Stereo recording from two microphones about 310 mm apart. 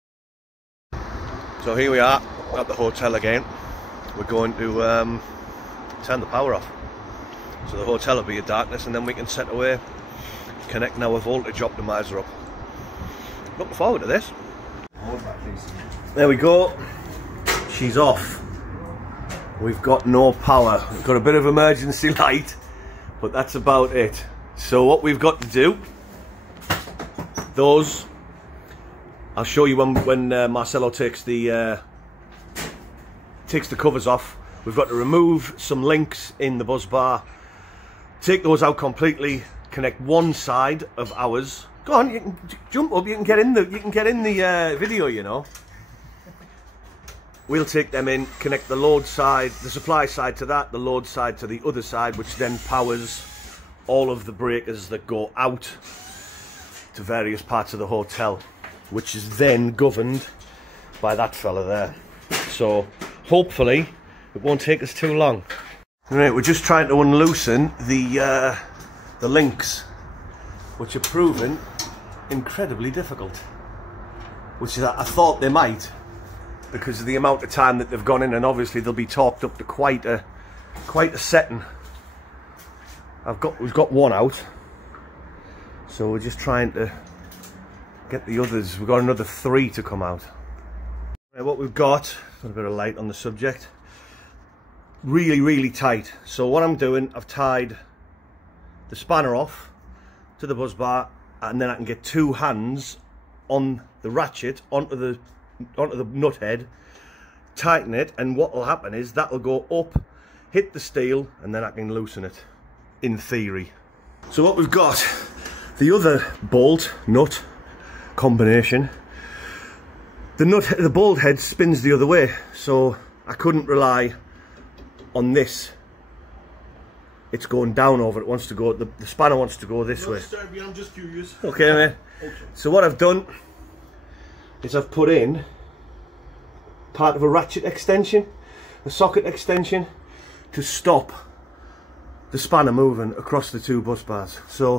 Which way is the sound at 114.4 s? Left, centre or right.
Left.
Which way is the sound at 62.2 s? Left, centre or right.
Centre.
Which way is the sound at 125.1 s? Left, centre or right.
Centre.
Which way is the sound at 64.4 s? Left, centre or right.
Centre.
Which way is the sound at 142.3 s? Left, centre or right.
Centre.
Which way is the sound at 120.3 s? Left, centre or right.
Centre.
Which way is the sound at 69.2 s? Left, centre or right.
Centre.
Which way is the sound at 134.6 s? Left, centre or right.
Centre.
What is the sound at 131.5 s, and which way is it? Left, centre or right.
Speech, centre.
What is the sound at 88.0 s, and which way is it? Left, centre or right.
Speech, centre.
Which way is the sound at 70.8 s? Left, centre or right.
Centre.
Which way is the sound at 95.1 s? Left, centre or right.
Centre.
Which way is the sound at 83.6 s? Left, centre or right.
Centre.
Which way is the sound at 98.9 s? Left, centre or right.
Centre.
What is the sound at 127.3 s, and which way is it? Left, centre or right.
Speech, centre.